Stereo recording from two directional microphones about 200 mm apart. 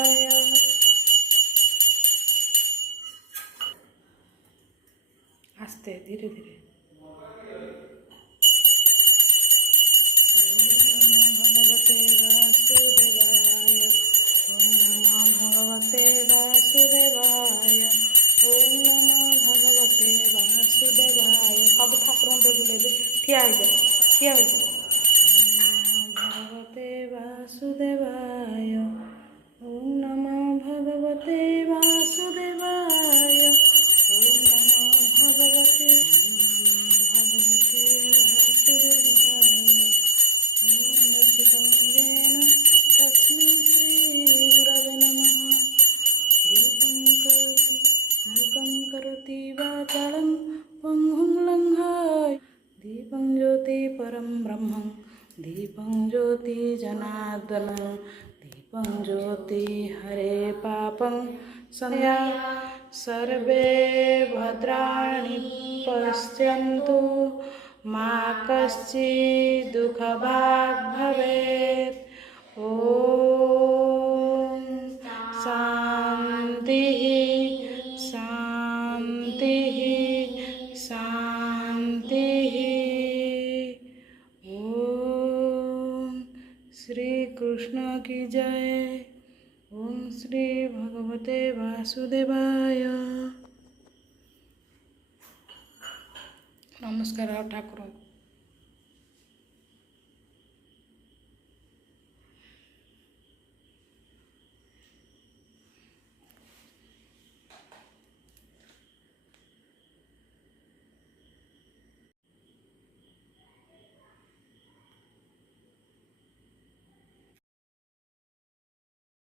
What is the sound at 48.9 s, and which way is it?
Music, centre (ahead or behind).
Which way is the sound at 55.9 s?
Centre (ahead or behind).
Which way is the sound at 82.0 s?
Centre (ahead or behind).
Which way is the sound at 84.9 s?
Centre (ahead or behind).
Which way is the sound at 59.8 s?
5° right (ahead or behind).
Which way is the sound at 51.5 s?
Centre (ahead or behind).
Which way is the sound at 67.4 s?
Centre (ahead or behind).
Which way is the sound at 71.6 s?
Centre (ahead or behind).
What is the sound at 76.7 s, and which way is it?
Music, centre (ahead or behind).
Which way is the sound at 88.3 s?
25° right (ahead or behind).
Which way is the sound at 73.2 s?
Centre (ahead or behind).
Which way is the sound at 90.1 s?
Centre (ahead or behind).